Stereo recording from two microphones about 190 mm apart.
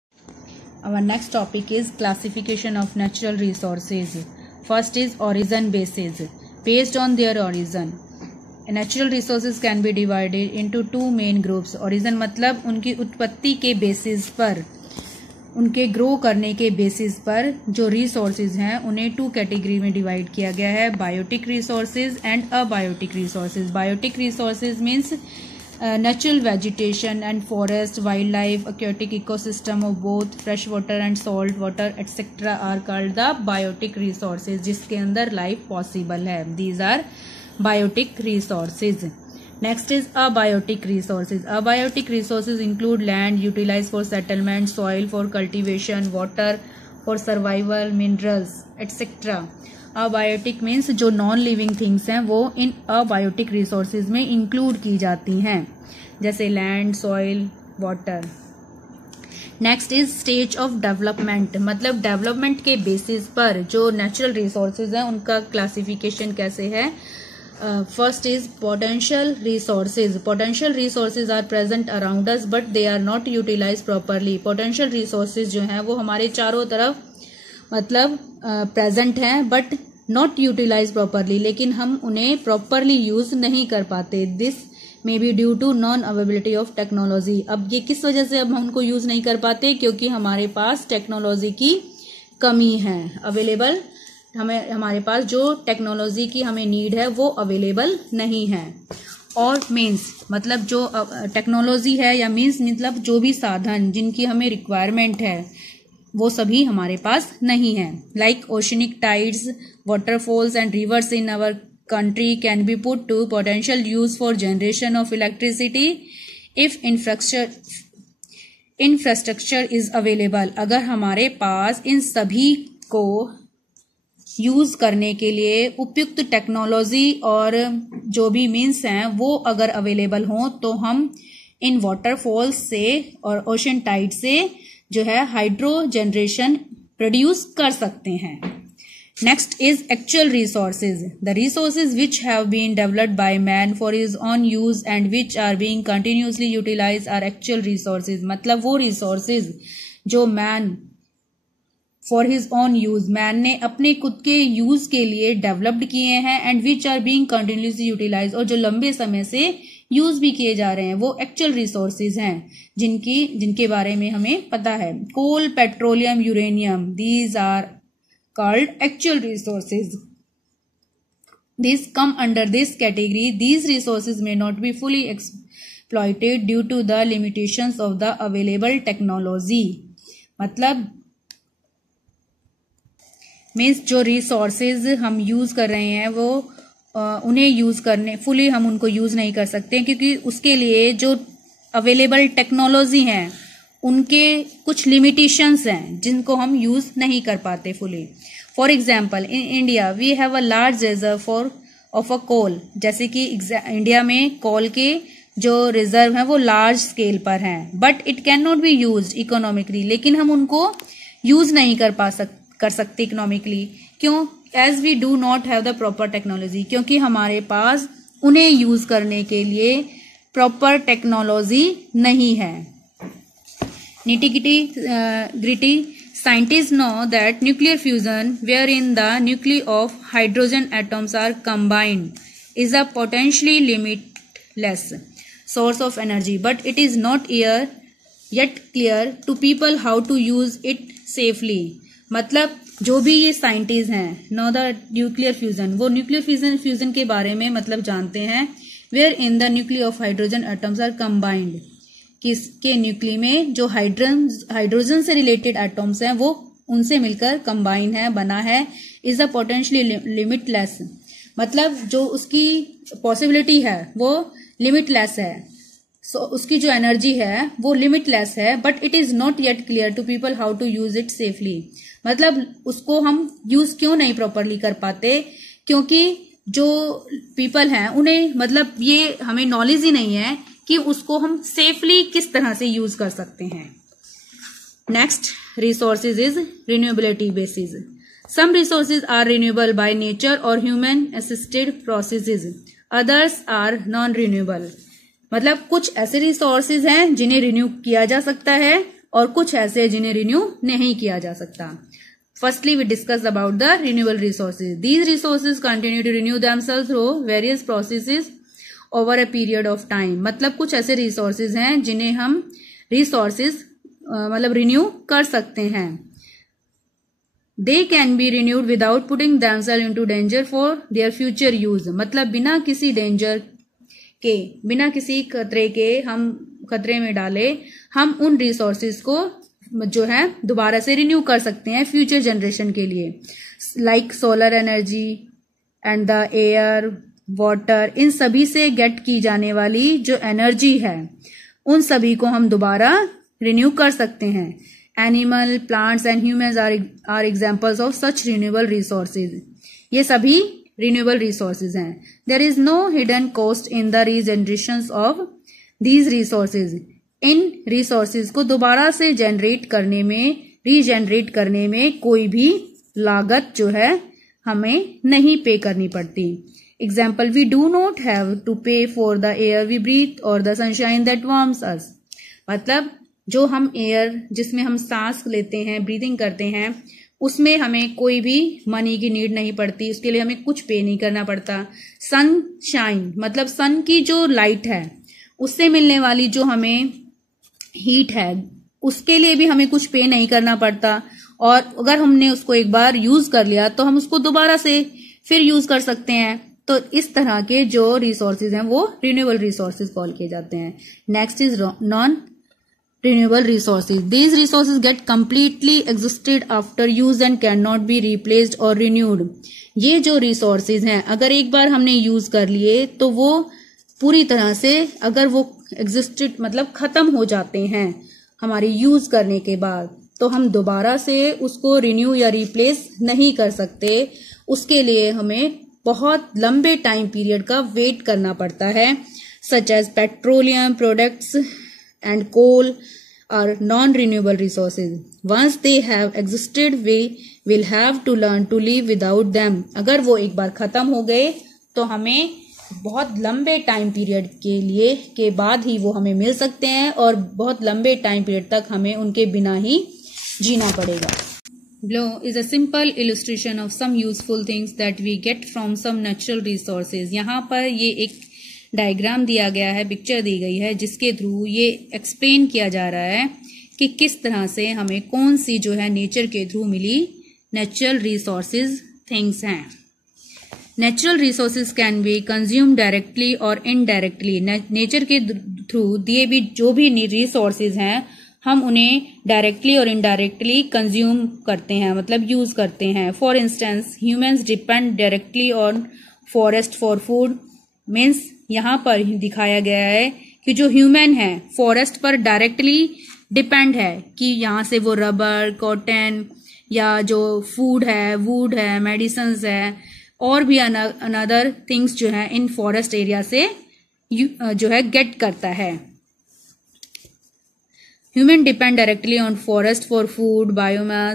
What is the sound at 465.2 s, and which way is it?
A woman's voice, 5° left (ahead or behind).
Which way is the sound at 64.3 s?
Centre (ahead or behind).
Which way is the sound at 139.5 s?
5° right (ahead or behind).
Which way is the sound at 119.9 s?
5° right (ahead or behind).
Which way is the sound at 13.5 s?
45° right (ahead or behind).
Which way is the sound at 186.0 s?
5° right (ahead or behind).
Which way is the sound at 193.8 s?
10° right (ahead or behind).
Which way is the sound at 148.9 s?
20° right (ahead or behind).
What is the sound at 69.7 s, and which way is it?
A woman's voice, 15° right (ahead or behind).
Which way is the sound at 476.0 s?
45° right (ahead or behind).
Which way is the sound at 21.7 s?
5° right (ahead or behind).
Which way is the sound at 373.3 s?
5° right (ahead or behind).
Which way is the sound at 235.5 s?
5° right (ahead or behind).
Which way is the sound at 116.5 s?
Centre (ahead or behind).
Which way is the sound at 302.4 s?
10° right (ahead or behind).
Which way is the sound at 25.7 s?
10° right (ahead or behind).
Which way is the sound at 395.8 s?
5° right (ahead or behind).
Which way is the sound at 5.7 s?
65° right (ahead or behind).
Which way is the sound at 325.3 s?
5° right (ahead or behind).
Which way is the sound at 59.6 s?
10° right (ahead or behind).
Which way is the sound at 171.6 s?
5° right (ahead or behind).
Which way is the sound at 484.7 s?
35° right (ahead or behind).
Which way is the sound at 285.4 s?
10° right (ahead or behind).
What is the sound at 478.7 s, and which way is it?
Speech, 30° right (ahead or behind).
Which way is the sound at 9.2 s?
60° right (ahead or behind).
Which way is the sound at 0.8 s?
20° right (ahead or behind).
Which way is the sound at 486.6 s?
40° right (ahead or behind).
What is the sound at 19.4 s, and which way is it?
A woman's voice, 65° right (ahead or behind).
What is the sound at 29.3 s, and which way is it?
A woman's voice, 15° right (ahead or behind).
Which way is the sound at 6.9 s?
Centre (ahead or behind).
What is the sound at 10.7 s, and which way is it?
A woman's voice, 15° right (ahead or behind).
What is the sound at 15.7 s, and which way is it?
A woman's voice, 10° right (ahead or behind).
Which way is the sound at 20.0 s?
10° right (ahead or behind).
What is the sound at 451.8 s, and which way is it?
Speech, 5° left (ahead or behind).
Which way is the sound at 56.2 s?
Centre (ahead or behind).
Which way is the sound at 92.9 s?
20° right (ahead or behind).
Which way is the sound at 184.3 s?
5° right (ahead or behind).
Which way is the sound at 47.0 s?
10° left (ahead or behind).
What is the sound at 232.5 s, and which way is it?
Speech, 5° right (ahead or behind).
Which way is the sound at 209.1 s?
5° right (ahead or behind).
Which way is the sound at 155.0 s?
5° right (ahead or behind).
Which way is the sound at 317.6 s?
10° right (ahead or behind).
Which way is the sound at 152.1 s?
10° right (ahead or behind).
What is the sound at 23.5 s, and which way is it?
A woman's voice, 10° right (ahead or behind).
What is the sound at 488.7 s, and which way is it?
A woman's voice, 35° right (ahead or behind).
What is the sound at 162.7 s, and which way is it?
A woman's voice, 5° right (ahead or behind).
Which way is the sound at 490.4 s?
5° left (ahead or behind).